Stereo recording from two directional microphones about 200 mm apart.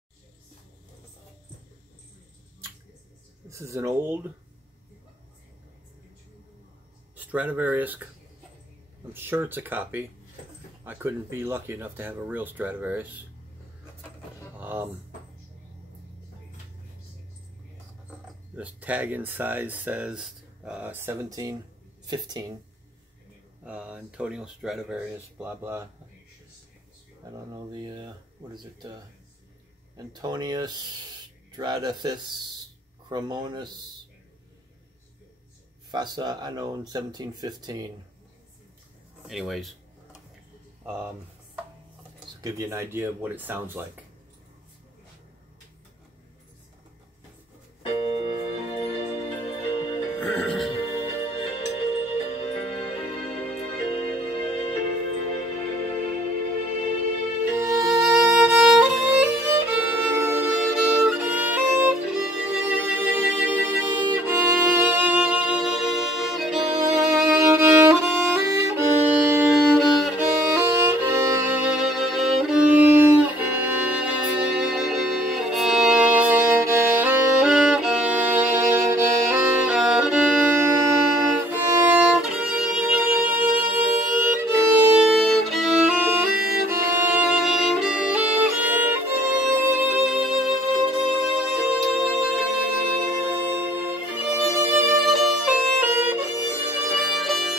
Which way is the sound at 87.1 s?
5° right (ahead or behind).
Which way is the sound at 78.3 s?
10° right (ahead or behind).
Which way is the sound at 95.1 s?
Centre (ahead or behind).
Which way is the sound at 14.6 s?
10° right (ahead or behind).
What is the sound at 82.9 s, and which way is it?
Violin, 10° right (ahead or behind).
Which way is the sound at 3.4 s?
15° right (ahead or behind).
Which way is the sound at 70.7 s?
10° right (ahead or behind).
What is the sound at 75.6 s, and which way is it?
Music, 5° right (ahead or behind).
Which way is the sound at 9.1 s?
10° right (ahead or behind).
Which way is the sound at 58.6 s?
5° right (ahead or behind).